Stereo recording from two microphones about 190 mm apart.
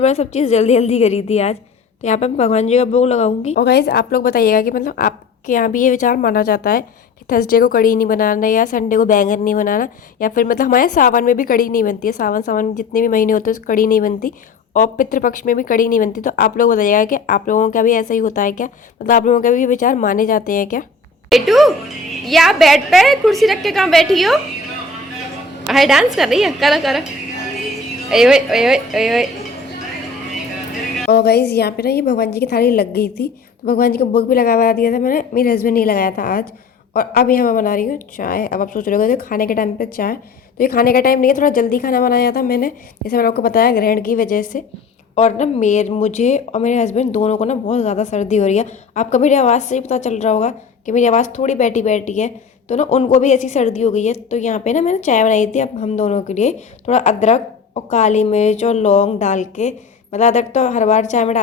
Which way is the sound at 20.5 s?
45° left (ahead or behind).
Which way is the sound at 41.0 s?
50° left (ahead or behind).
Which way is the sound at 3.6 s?
60° left (ahead or behind).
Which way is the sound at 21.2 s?
Centre (ahead or behind).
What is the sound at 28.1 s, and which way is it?
A woman's voice, centre (ahead or behind).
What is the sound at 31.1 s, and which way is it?
A woman's voice, 55° left (ahead or behind).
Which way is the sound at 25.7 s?
Centre (ahead or behind).